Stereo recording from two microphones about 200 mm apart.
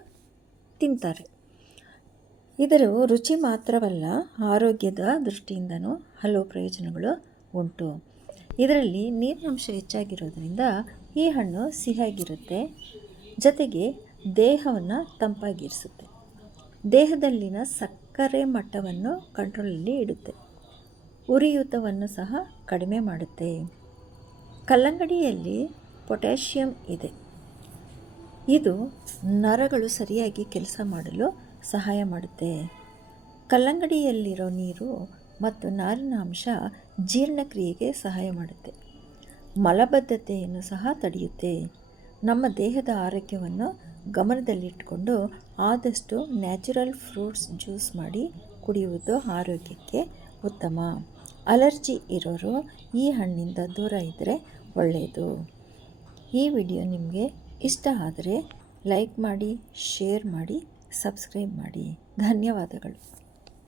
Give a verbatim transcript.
ತಿಂತಾರೆ. ಇದರ ರುಚಿ ಮಾತ್ರವಲ್ಲ, ಆರೋಗ್ಯದ ದೃಷ್ಟಿಯಿಂದನೂ ಹಲವು ಪ್ರಯೋಜನಗಳು ಉಂಟು. ಇದರಲ್ಲಿ ನೀರಿನಂಶ ಹೆಚ್ಚಾಗಿರೋದ್ರಿಂದ ಈ ಹಣ್ಣು ಸಿಹಿಯಾಗಿರುತ್ತೆ, ಜೊತೆಗೆ ದೇಹವನ್ನು ತಂಪಾಗಿರಿಸುತ್ತೆ, ದೇಹದಲ್ಲಿನ ಸಕ್ಕರೆ ಮಟ್ಟವನ್ನು ಕಂಟ್ರೋಲಲ್ಲಿ ಇಡುತ್ತೆ, ಉರಿಯೂತವನ್ನು ಸಹ ಕಡಿಮೆ ಮಾಡುತ್ತೆ. ಕಲ್ಲಂಗಡಿಯಲ್ಲಿ ಪೊಟ್ಯಾಷಿಯಂ ಇದೆ, ಇದು ನರಗಳು ಸರಿಯಾಗಿ ಕೆಲಸ ಮಾಡಲು ಸಹಾಯ ಮಾಡುತ್ತೆ. ಕಲ್ಲಂಗಡಿಯಲ್ಲಿರೋ ನೀರು ಮತ್ತು ನಾರಿನ ಅಂಶ ಜೀರ್ಣಕ್ರಿಯೆಗೆ ಸಹಾಯ ಮಾಡುತ್ತೆ, ಮಲಬದ್ಧತೆಯನ್ನು ಸಹ ತಡೆಯುತ್ತೆ. ನಮ್ಮ ದೇಹದ ಆರೋಗ್ಯವನ್ನು ಗಮನದಲ್ಲಿಟ್ಟುಕೊಂಡು ಆದಷ್ಟು ನ್ಯಾಚುರಲ್ ಫ್ರೂಟ್ಸ್ ಜ್ಯೂಸ್ ಮಾಡಿ ಕುಡಿಯುವುದು ಆರೋಗ್ಯಕ್ಕೆ ಉತ್ತಮ. ಅಲರ್ಜಿ ಇರೋರು ಈ ಹಣ್ಣಿಂದ ದೂರ ಇದ್ದರೆ ಒಳ್ಳೆಯದು. ಈ ವಿಡಿಯೋ ನಿಮಗೆ ಇಷ್ಟ ಆದರೆ ಲೈಕ್ ಮಾಡಿ, ಶೇರ್ ಮಾಡಿ, ಸಬ್ಸ್ಕ್ರೈಬ್ ಮಾಡಿ. ಧನ್ಯವಾದಗಳು.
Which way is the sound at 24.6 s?
10° right (ahead or behind).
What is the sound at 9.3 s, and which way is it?
A woman's voice, 15° right (ahead or behind).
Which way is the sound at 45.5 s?
15° right (ahead or behind).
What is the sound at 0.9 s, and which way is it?
Speech, centre (ahead or behind).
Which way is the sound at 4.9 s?
5° right (ahead or behind).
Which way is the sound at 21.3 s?
10° right (ahead or behind).